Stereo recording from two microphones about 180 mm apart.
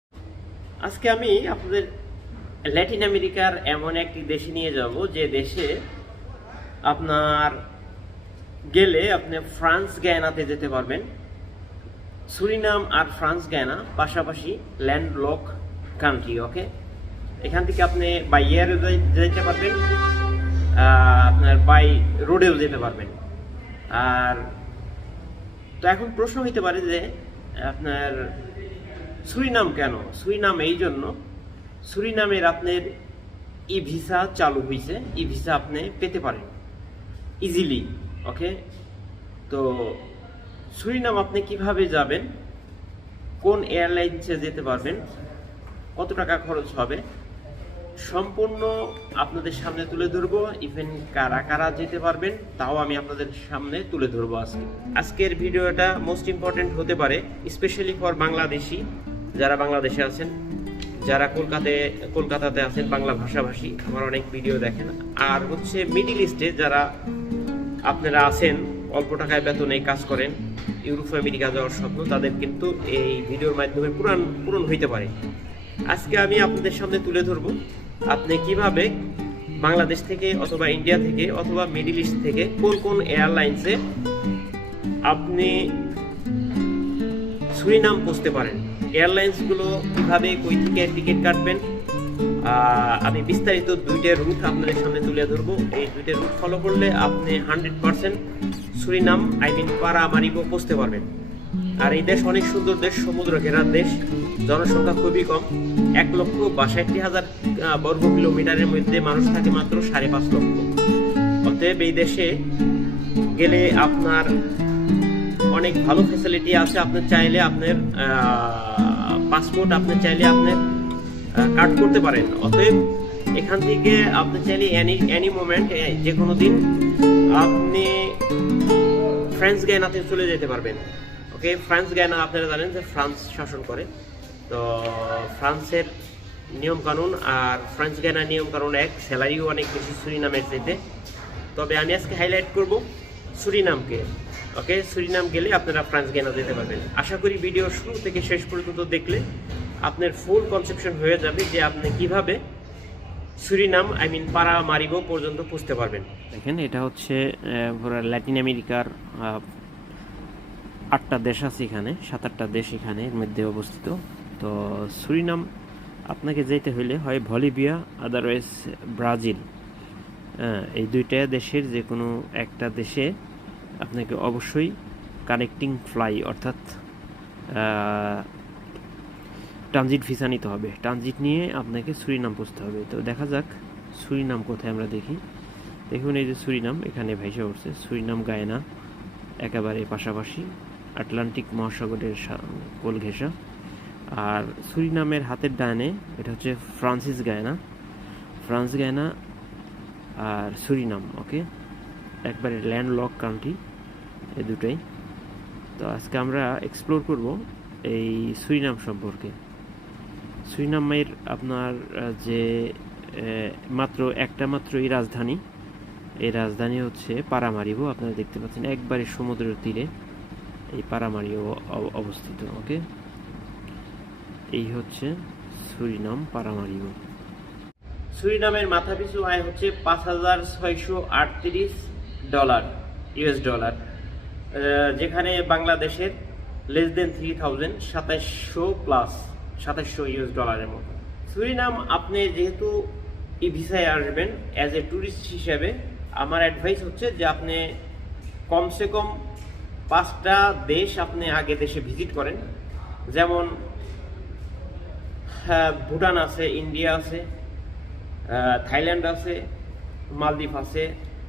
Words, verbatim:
আজকে আমি আপনাদের ল্যাটিন আমেরিকার এমন একটি দেশে নিয়ে যাব যে দেশে আপনার গেলে আপনি ফ্রান্স গায়ানাতে যেতে পারবেন। সুরিনাম আর ফ্রান্স গায়ানা পাশাপাশি ল্যান্ডলক কান্ট্রি। ওকে, এখান থেকে আপনি বাই এয়ারে যেতে পারবেন, আপনার বাই রোডেও যেতে পারবেন। আর তো এখন প্রশ্ন হইতে পারে যে আপনার সুরিনাম কেন? সুরিনাম এই জন্য, সুরিনামের আপনার ই ভিসা চালু হয়েছে, ই ভিসা আপনি পেতে পারেন ইজিলি। ওকে, তো সুরিনাম আপনি কিভাবে যাবেন, কোন এয়ারলাইন্সে যেতে পারবেন, কত টাকা খরচ হবে, সম্পূর্ণ আপনাদের সামনে তুলে ধরবো। ইভেন কারা কারা যেতে পারবেন তাও আমি আপনাদের সামনে তুলে ধরবো আজকে। আজকের ভিডিওটা মোস্ট ইম্পর্টেন্ট হতে পারে, স্পেশালি ফর বাংলাদেশি যারা বাংলাদেশে আছেন, যারা কলকাতায় কলকাতাতে আছেন বাংলা ভাষাভাষী, আমার অনেক ভিডিও দেখেন। আর হচ্ছে মিডল ইস্টে যারা আপনারা আছেন, অল্প টাকায় বেতনে কাজ করেন, ইউরোপ আমেরিকা যাওয়ার স্বপ্ন, তাদের কিন্তু এই ভিডিওর মাধ্যমে পূরণ পূরণ হইতে পারে। আজকে আমি আপনাদের সামনে তুলে ধরব আপনি কিভাবে বাংলাদেশ থেকে অথবা ইন্ডিয়া থেকে অথবা মিডল ইস্ট থেকে কোন কোন এয়ারলাইন্সে আপনি সুরিনাম পৌঁছতে পারেন, এয়ারলাইন্সগুলো কিভাবে কই থেকে টিকিট কাটবেন, আমি বিস্তারিত দুইটা রুট আপনাদের সামনে তুলে ধরবো। এই দুইটা রুট ফলো করলে আপনি hundred percent Surinam I mean পারামারিবো পৌঁছতে পারবেন। আর এই দেশ অনেক সুন্দর দেশ, সমুদ্র ঘেরার দেশ, জনসংখ্যা খুবই কম, এক লক্ষ বাষট্টি হাজার বর্গ কিলোমিটারের মধ্যে মানুষ থাকে মাত্র সাড়ে পাঁচ লক্ষ। অতএব এই দেশে গেলে আপনার অনেক ভালো ফ্যাসিলিটি আছে। আপনি চাইলে আপনার পাসপোর্ট আপনি চাইলে আপনার কাট করতে পারেন। অতএব এখান থেকে আপনি চাইলে এনি এনি মোমেন্ট যে কোনো দিন আপনি ফ্রান্স গায়ানাতে চলে যেতে পারবেন। ওকে, ফ্রান্স গায়ানা আপনারা জানেন যে ফ্রান্স শাসন করে, তো ফ্রান্সের নিয়মকানুন আর ফ্রান্স গায়ানার নিয়মকানুন এক, স্যালারিও অনেক বেশি সুরিনামের চাইতে। তবে আমি আজকে হাইলাইট করব সুরিনামকে। ওকে, সুরিনাম গেলে আপনারা ফ্রান্স গায়ানা যেতে পারবেন। আশা করি ভিডিও শুরু থেকে শেষ পর্যন্ত দেখলে আপনার ফুল কনসেপশন হয়ে যাবে যে আপনি কিভাবে সুরিনাম আই মিন পারামারিবো পর্যন্ত পৌঁছতে পারবেন। দেখেন, এটা হচ্ছে ল্যাটিন আমেরিকার আটটা দেশ আছে এখানে, সাত আটটা দেশ এখানে এর মধ্যে অবস্থিত। তো সুরিনাম আপনাকে যেতে হইলে হয় বলিভিয়া, আদারওয়াইজ ব্রাজিল, এই দুইটা দেশের যে কোনো একটা দেশে আপনাকে অবশ্যই কানেক্টিং ফ্লাই অর্থাৎ ট্রানজিট ভিসা নিতে হবে। ট্রানজিট নিয়ে আপনাকে সুরিনাম পৌঁছতে হবে। তো দেখা যাক সুরিনাম কোথায় আমরা দেখি। দেখুন এই যে সুরিনাম এখানে ভাইসা উঠছে, সুরিনাম গায়ানা একেবারে পাশাপাশি, আটলান্টিক মহাসাগরের কোল ঘেঁষা। আর সুরিনামের হাতের ডানে এটা হচ্ছে ফ্রান্সিস গায়ানা, ফ্রান্স গায়ানা আর সুরিনাম। ওকে, একবারে ল্যান্ডলক কান্ট্রি এই দুটোই। তো আজকে আমরা এক্সপ্লোর করব এই সুরিনাম সম্পর্কে। সুরিনামের আপনার যে মাত্র একটা মাত্রই রাজধানী, এই রাজধানী হচ্ছে পারামারিবো। আপনারা দেখতে পাচ্ছেন একবারে সমুদ্রের তীরে এই পারামারিবো অবস্থিত। ওকে, এই হচ্ছে সুরিনাম পারামারিবো। সুরিনামের মাথাপিছু আয় হচ্ছে পাঁচ হাজার ছয়শো আটত্রিশ ডলার, ইউএস ডলার, যেখানে বাংলাদেশের লেস দেন থ্রি থাউজেন্ড সাতাইশশো প্লাস সাতাইশশো ইউএস ডলারের মতো। সুরিনাম আপনি যেহেতু এই ভিসায় আসবেন অ্যাজ এ ট্যুরিস্ট হিসাবে, আমার অ্যাডভাইস হচ্ছে যে আপনি কমসে কম পাঁচটা দেশ আপনি আগে দেশে ভিজিট করেন। যেমন ভুটান আছে, ইন্ডিয়া আছে, থাইল্যান্ড আছে, মালদ্বীপ আছে,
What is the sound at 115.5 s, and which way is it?
Speech, 10° left (ahead or behind).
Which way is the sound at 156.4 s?
5° right (ahead or behind).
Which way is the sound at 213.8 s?
5° right (ahead or behind).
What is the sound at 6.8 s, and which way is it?
Speech, 5° left (ahead or behind).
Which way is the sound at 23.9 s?
5° left (ahead or behind).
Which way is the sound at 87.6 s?
5° left (ahead or behind).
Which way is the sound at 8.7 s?
5° left (ahead or behind).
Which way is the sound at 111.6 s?
10° left (ahead or behind).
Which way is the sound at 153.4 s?
10° left (ahead or behind).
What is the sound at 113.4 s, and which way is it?
Speech, 10° left (ahead or behind).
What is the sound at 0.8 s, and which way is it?
Speech, 10° left (ahead or behind).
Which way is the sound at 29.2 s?
5° left (ahead or behind).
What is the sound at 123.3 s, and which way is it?
Speech, 10° left (ahead or behind).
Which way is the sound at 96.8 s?
5° left (ahead or behind).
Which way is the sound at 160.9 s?
10° right (ahead or behind).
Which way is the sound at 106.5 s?
10° left (ahead or behind).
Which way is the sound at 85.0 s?
10° left (ahead or behind).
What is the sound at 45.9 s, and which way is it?
Speech, 5° left (ahead or behind).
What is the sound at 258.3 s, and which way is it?
A man's voice, 5° left (ahead or behind).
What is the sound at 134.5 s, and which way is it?
Speech, 10° left (ahead or behind).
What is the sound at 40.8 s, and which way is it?
Speech, 5° left (ahead or behind).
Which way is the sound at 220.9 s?
5° right (ahead or behind).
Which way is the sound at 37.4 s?
10° left (ahead or behind).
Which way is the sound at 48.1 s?
Centre (ahead or behind).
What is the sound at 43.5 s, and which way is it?
Speech, 5° left (ahead or behind).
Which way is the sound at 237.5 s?
10° left (ahead or behind).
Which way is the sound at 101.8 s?
5° left (ahead or behind).